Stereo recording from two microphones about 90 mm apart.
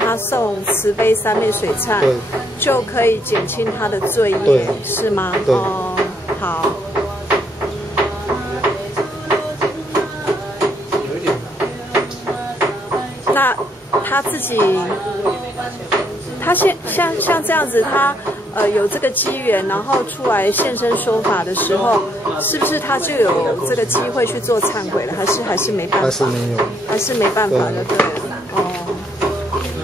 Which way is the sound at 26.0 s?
5° left (ahead or behind).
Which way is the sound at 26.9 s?
30° left (ahead or behind).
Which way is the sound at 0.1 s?
25° left (ahead or behind).